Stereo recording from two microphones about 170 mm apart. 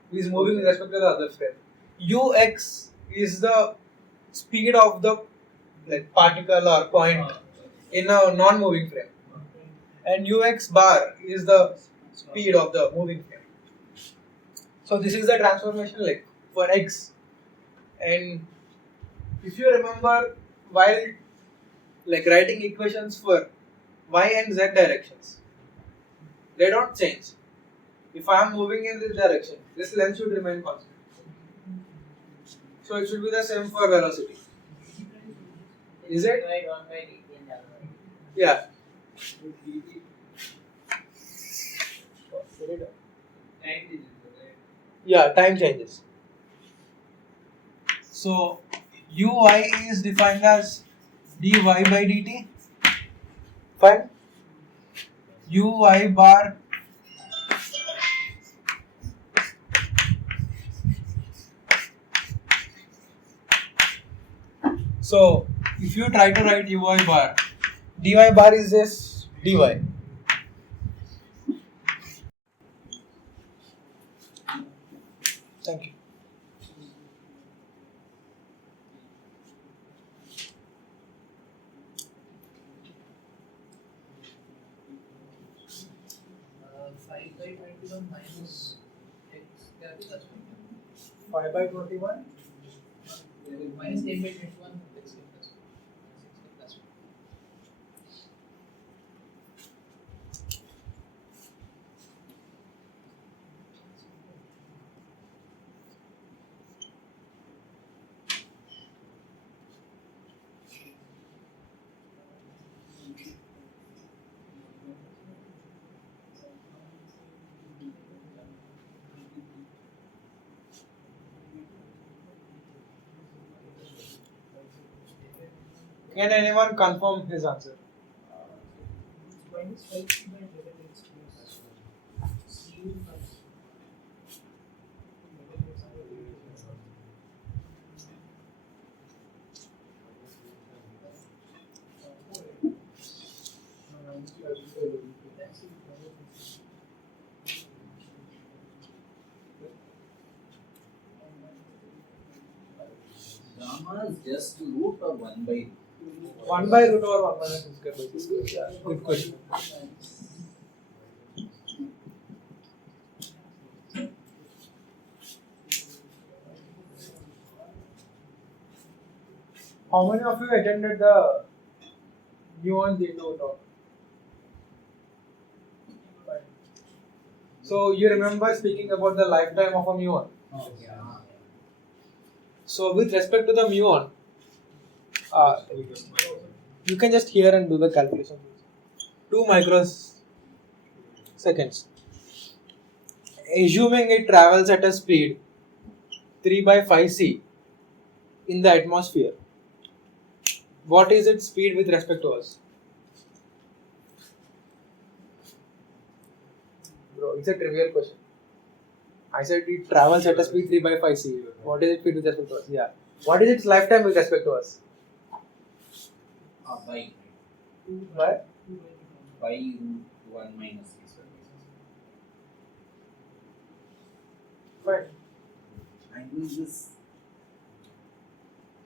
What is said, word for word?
he is moving with respect to the other frame. Ux is the speed of the like particle or point in a non-moving frame, and Ux bar is the speed of the moving frame. So this is the transformation like for X. And if you remember, while like writing equations for Y and Z directions, they don't change. If I am moving in this direction, this length should remain constant. So it should be the same for velocity. Is it? Yeah. Yeah, time changes. So Uy is defined as dy by dt. Fine. Uy bar so if you try to write Uy bar, dy bar is this dy. Thank you. five by twenty-one minus x plus five by twenty-one minus ten by twenty-one x plus plus Can anyone confirm his answer? Minus five by eleven x gamma is just root or one by one by root or one minus x square by c square. Yeah, good question. How many of you attended the Muon J two talk? So you remember speaking about the lifetime of a muon. Oh, yeah. So with respect to the muon, uh, you can just hear and do the calculation. Two microseconds. Assuming it travels at a speed three by five c in the atmosphere, what is its speed with respect to us? Bro, it's a trivial question. I said it travels at a speed three by five c. What is its speed with respect to us? Yeah. What is its lifetime with respect to us? Uh, by. By? By root one minus x. Fine. I use this.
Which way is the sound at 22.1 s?
10° right (ahead or behind).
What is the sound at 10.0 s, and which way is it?
A man's voice, 25° right (ahead or behind).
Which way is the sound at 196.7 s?
55° right (ahead or behind).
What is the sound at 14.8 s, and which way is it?
A man's voice, 30° right (ahead or behind).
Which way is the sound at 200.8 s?
40° right (ahead or behind).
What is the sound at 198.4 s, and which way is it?
Speech, 35° right (ahead or behind).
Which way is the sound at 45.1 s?
30° right (ahead or behind).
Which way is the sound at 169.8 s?
15° left (ahead or behind).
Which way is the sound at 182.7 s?
30° right (ahead or behind).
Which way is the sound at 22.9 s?
10° right (ahead or behind).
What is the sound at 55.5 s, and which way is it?
Speech, 60° right (ahead or behind).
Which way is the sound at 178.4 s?
15° right (ahead or behind).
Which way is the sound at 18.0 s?
25° right (ahead or behind).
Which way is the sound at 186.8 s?
35° right (ahead or behind).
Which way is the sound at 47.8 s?
60° right (ahead or behind).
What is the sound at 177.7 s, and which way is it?
A man's voice, 5° right (ahead or behind).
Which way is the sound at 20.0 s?
15° right (ahead or behind).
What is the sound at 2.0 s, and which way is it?
A man's voice, 25° right (ahead or behind).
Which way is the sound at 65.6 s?
55° right (ahead or behind).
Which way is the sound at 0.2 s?
20° right (ahead or behind).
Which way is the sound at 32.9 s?
5° right (ahead or behind).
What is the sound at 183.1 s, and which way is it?
Speech, 40° right (ahead or behind).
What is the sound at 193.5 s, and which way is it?
Speech, 35° right (ahead or behind).